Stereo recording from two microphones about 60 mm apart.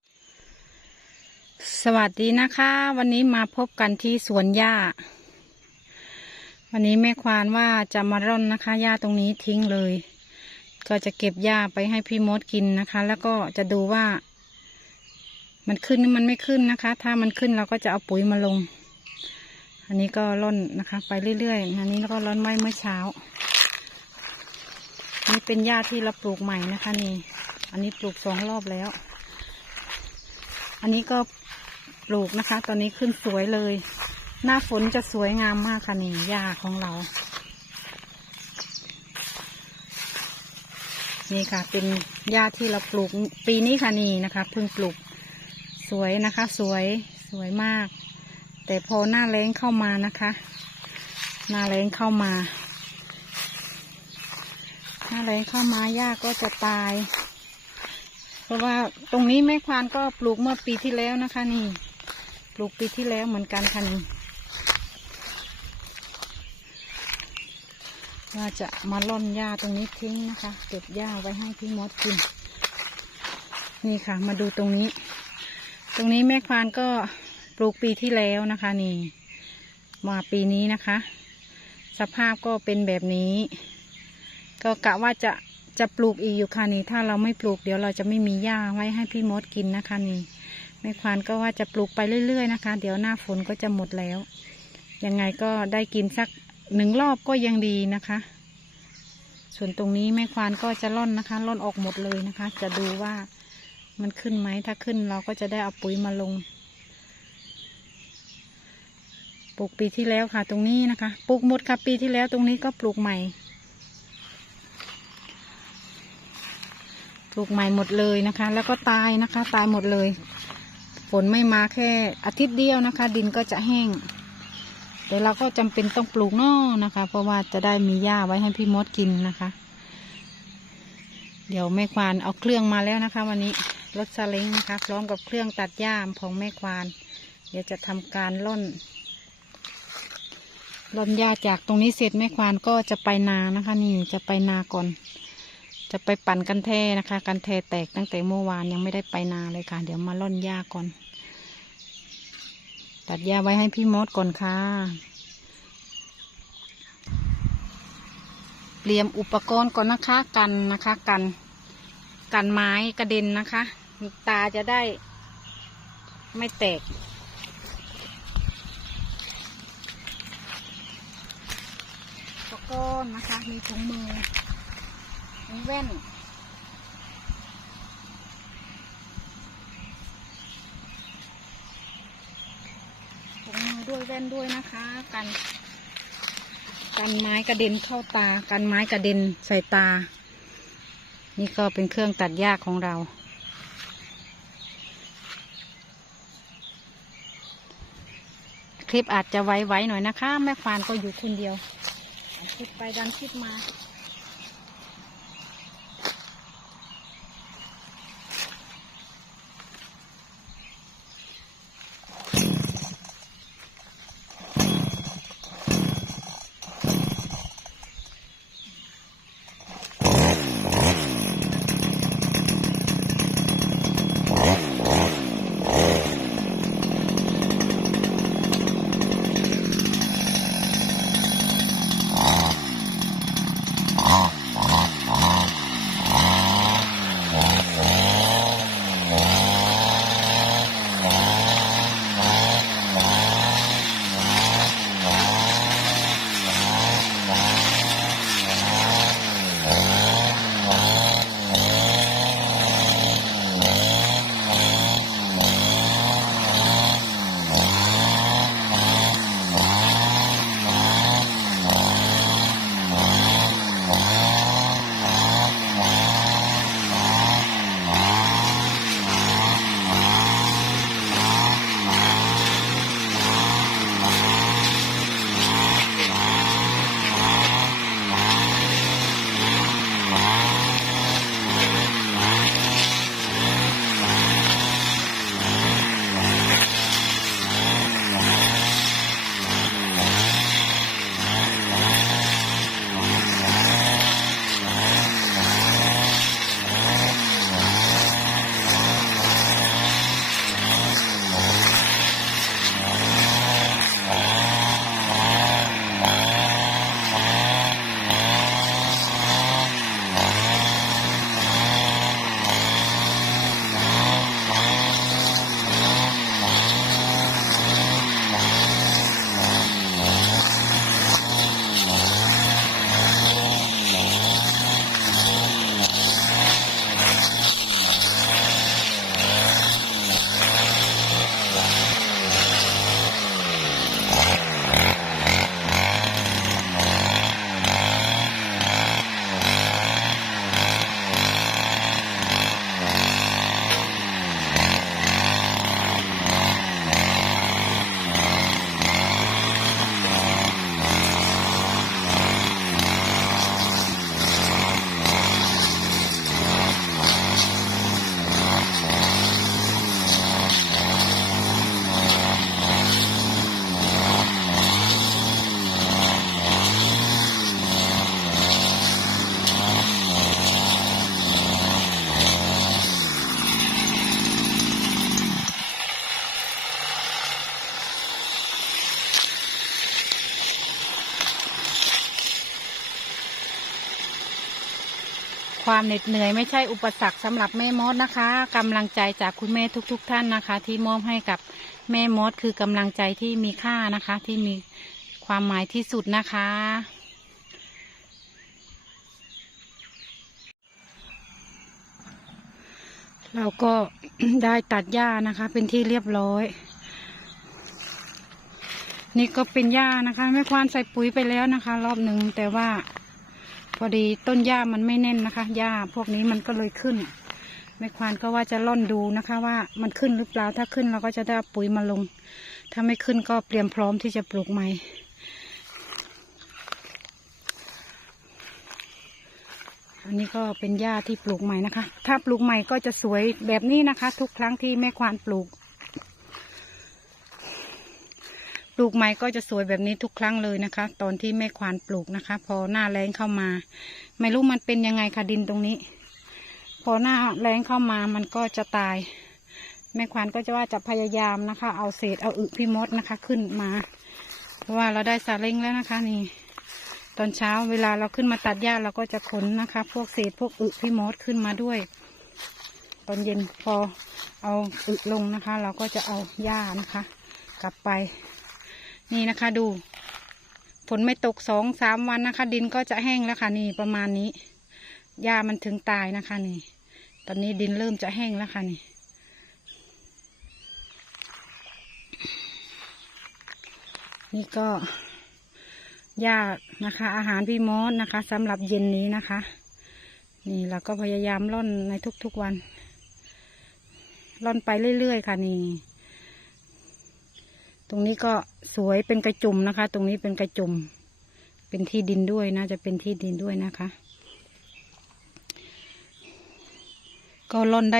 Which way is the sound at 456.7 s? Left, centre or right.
Left.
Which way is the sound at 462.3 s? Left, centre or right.
Left.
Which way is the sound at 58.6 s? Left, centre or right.
Centre.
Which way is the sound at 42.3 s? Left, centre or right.
Left.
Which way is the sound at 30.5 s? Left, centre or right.
Left.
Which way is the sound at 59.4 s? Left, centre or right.
Centre.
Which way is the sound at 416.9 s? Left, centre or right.
Left.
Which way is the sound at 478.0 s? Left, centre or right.
Left.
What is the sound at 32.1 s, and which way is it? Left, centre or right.
Speech, left.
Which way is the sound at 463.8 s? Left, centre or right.
Left.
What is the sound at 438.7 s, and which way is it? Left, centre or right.
Speech, centre.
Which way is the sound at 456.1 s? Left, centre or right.
Left.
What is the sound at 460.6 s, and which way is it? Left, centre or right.
Speech, left.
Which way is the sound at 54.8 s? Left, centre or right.
Left.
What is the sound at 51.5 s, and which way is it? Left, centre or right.
Speech, left.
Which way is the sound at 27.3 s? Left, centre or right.
Left.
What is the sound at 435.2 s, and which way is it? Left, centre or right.
Speech, left.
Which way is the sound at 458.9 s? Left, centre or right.
Left.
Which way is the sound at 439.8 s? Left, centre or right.
Centre.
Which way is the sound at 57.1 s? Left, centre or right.
Left.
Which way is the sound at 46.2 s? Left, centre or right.
Left.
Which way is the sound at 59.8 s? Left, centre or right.
Left.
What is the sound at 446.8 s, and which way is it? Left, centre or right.
Speech, left.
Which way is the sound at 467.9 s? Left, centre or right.
Left.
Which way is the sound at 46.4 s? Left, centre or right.
Left.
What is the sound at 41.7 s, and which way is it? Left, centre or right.
Speech, left.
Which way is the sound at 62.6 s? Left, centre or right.
Left.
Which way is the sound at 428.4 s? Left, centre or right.
Left.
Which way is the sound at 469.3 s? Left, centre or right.
Centre.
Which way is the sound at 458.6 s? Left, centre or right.
Centre.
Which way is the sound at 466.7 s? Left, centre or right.
Left.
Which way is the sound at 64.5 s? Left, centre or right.
Left.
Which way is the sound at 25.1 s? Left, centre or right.
Left.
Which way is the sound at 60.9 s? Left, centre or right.
Centre.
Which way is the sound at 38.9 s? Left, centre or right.
Left.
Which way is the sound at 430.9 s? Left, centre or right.
Left.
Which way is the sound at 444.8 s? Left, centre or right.
Centre.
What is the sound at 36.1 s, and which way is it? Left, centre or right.
Speech, left.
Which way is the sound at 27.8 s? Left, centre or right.
Left.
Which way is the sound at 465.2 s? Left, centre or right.
Left.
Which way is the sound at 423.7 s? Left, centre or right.
Centre.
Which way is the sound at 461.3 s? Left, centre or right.
Left.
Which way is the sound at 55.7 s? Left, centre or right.
Left.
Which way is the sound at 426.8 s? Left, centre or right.
Left.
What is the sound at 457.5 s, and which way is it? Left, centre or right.
Speech, left.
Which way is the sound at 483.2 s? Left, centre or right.
Left.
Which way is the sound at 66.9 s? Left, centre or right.
Left.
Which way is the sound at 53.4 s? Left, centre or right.
Left.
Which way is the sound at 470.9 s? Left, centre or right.
Centre.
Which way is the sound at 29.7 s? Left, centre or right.
Left.